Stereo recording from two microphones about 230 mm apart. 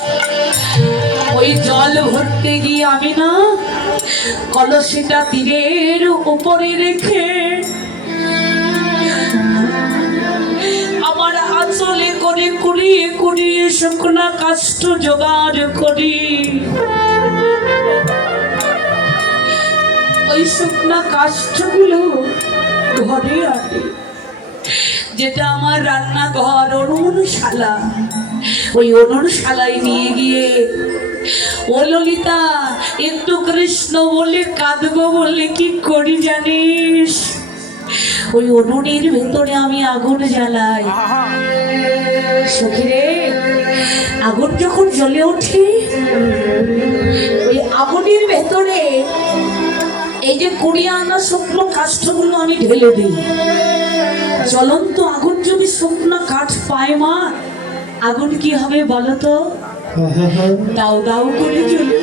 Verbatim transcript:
ওই জল ভরতে গিয়ে আমি না কলসিটা তীরের উপরে রেখে আমার আঁচলে করে কুড়িয়ে কুড়িয়ে শুকনা কাষ্ঠ জোগাড় করি। ওই শুকনা কাষ্ঠগুলো ঘরে আনে, যেটা আমার রান্নাঘর অরুণশালা, ওই অরুণশালায় নিয়ে গিয়ে ও ললিতা একটু কৃষ্ণ বলে কাঁদবো বলে কি করি জানিস? ওই উনুনের ভেতরে আমি আগুন জ্বালাই। সখীরে, আগুন যখন জ্বলে ওঠে ওই আগুনের ভেতরে এই যে কুড়িয়ে আনা শুকনো কাষ্ঠগুলো আমি ঢেলে দিই। জ্বলন্ত আগুন যদি শুকনো কাঠ পায় মা, আগুন কি হবে বলো তো? দাও দাও করে জ্বলে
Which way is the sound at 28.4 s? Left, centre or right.
Right.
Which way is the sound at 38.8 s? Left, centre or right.
Right.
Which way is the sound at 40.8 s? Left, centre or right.
Left.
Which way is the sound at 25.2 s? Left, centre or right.
Right.